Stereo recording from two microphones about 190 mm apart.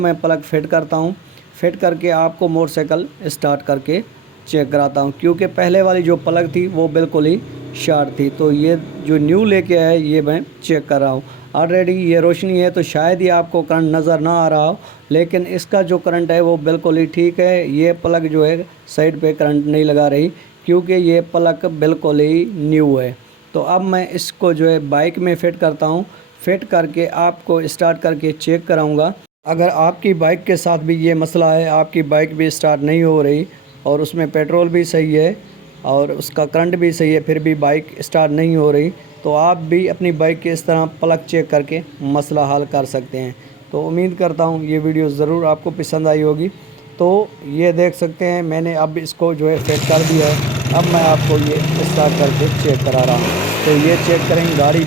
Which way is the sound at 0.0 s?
50° right (ahead or behind).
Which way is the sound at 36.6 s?
50° right (ahead or behind).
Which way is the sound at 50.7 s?
35° right (ahead or behind).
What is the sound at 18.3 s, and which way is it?
Speech, 50° right (ahead or behind).